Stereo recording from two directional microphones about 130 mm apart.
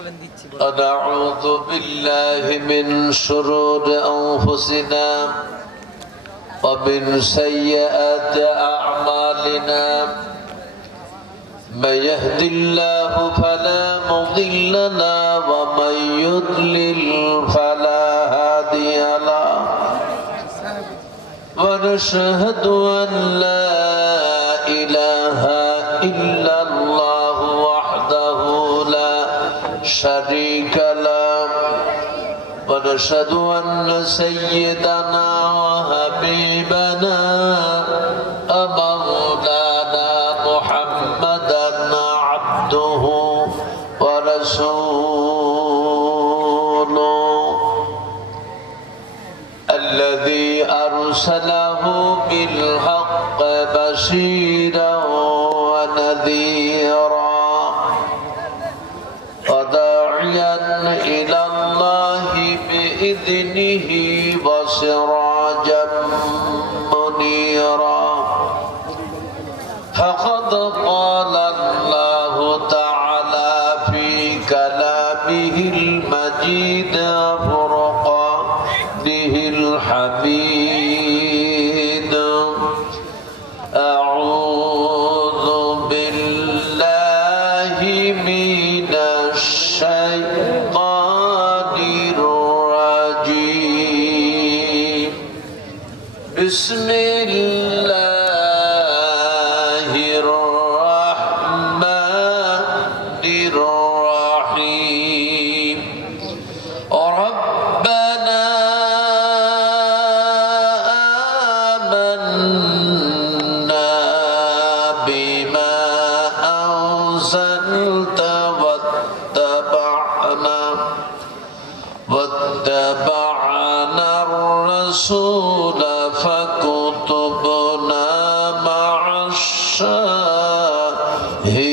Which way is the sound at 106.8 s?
40° left (ahead or behind).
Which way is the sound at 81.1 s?
40° left (ahead or behind).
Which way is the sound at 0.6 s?
40° left (ahead or behind).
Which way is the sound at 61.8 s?
40° left (ahead or behind).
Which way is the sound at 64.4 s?
40° left (ahead or behind).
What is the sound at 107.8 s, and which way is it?
Mantra, 40° left (ahead or behind).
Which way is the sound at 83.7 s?
40° left (ahead or behind).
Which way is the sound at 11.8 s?
40° left (ahead or behind).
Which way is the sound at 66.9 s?
40° left (ahead or behind).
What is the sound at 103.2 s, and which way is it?
Mantra, 40° left (ahead or behind).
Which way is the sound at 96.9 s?
40° left (ahead or behind).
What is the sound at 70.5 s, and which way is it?
Mantra, 40° left (ahead or behind).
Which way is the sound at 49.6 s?
40° left (ahead or behind).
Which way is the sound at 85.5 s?
40° left (ahead or behind).